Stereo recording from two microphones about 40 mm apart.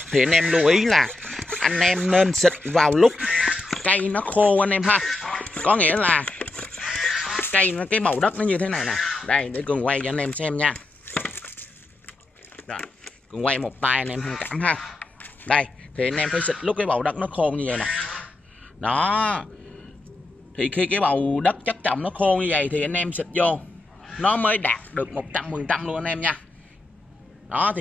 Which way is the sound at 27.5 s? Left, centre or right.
Right.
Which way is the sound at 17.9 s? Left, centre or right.
Centre.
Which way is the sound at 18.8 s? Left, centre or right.
Left.